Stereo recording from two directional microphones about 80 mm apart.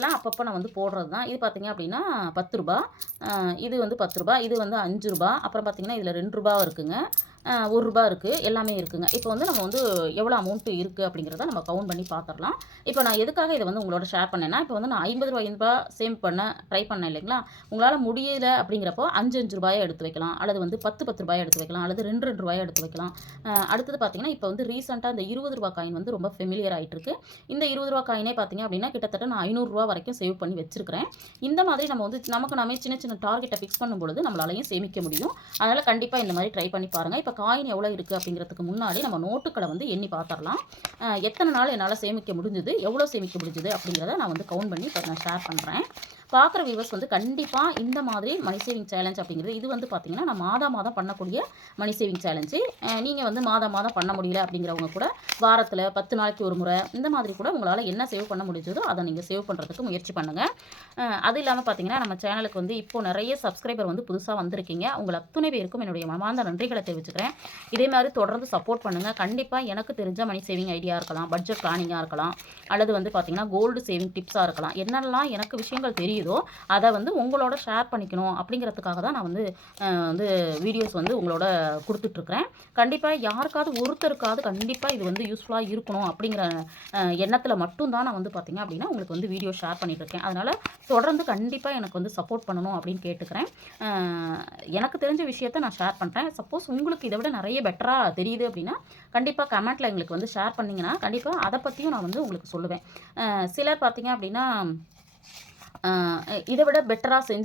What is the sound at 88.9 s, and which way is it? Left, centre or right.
Speech, centre.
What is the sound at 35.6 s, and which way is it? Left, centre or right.
Speech, right.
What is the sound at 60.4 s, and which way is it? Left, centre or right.
Speech, centre.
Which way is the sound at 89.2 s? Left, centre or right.
Right.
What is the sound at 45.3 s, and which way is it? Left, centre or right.
A woman's voice, right.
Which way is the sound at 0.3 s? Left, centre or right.
Right.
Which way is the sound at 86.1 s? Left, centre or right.
Right.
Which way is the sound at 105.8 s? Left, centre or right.
Right.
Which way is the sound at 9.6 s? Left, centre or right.
Right.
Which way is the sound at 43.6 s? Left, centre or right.
Right.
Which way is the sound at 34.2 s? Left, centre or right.
Right.